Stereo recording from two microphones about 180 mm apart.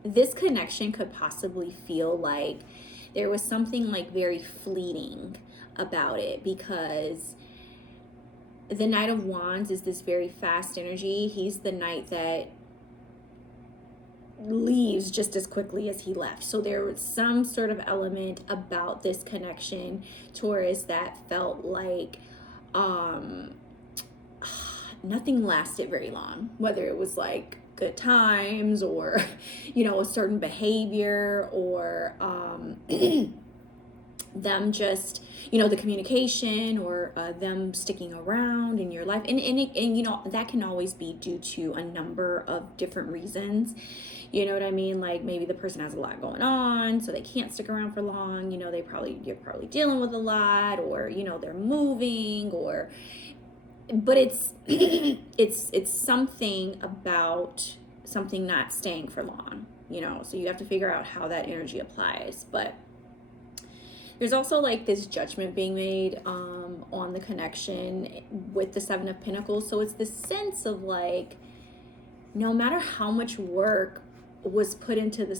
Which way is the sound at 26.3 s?
65° right (ahead or behind).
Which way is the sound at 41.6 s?
45° left (ahead or behind).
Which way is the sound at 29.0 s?
65° right (ahead or behind).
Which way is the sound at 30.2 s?
40° left (ahead or behind).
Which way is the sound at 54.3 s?
30° right (ahead or behind).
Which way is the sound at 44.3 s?
45° left (ahead or behind).